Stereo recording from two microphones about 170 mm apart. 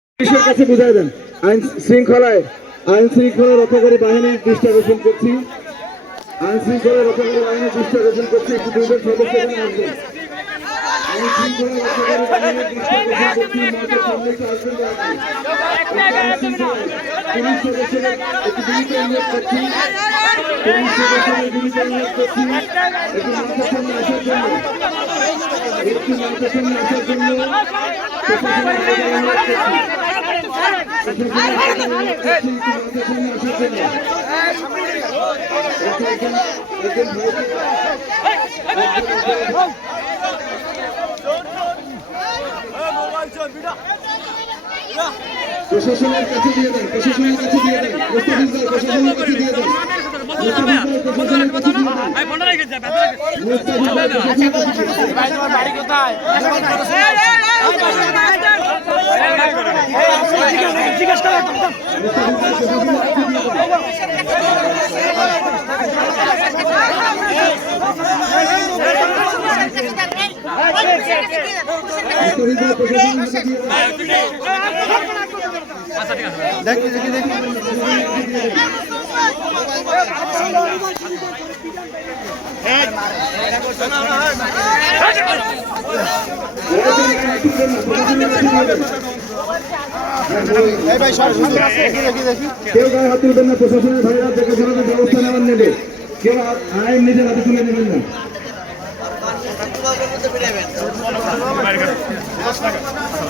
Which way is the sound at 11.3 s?
Centre (ahead or behind).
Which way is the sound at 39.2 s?
25° left (ahead or behind).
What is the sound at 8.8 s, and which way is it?
A man's voice, centre (ahead or behind).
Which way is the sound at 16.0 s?
10° left (ahead or behind).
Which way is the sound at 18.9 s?
25° right (ahead or behind).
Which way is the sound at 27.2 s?
10° left (ahead or behind).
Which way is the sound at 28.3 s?
15° right (ahead or behind).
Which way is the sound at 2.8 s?
35° left (ahead or behind).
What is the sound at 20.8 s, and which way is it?
Speech, 10° right (ahead or behind).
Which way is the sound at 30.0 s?
5° left (ahead or behind).